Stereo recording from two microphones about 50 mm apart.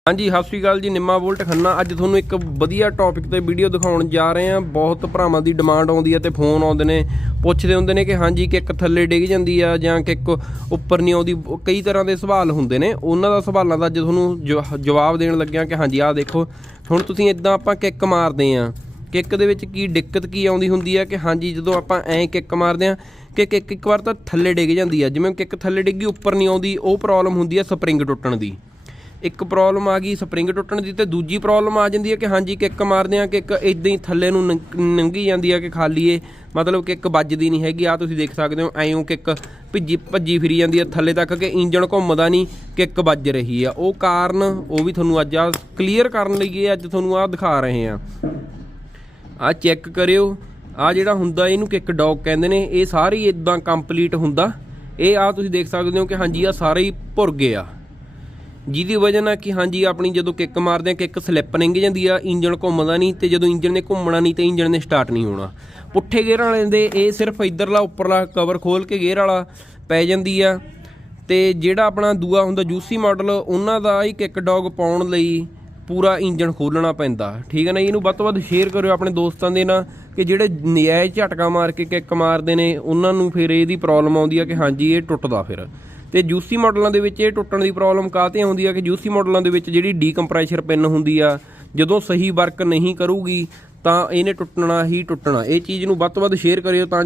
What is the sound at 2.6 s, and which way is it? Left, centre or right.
Speech, left.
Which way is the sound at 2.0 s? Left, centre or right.
Centre.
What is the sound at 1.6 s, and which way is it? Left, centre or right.
Speech, right.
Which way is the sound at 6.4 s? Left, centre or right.
Centre.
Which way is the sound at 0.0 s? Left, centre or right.
Centre.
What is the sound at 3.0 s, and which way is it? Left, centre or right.
Speech, left.